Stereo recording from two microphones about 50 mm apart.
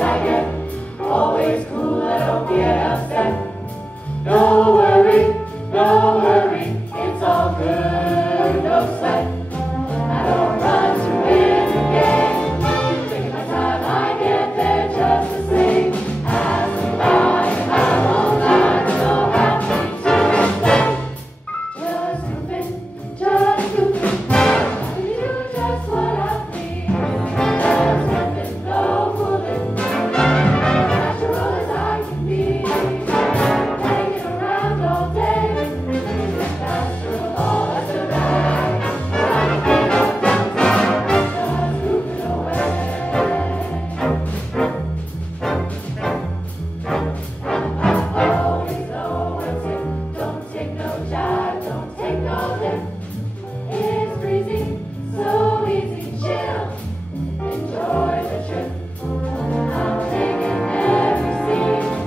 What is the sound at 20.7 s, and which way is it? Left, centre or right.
Music, left.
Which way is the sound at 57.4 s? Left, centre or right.
Left.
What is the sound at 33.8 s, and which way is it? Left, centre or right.
Music, left.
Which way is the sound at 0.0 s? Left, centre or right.
Left.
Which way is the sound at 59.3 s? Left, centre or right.
Centre.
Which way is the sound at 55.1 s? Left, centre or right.
Left.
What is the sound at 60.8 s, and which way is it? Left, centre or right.
Music, left.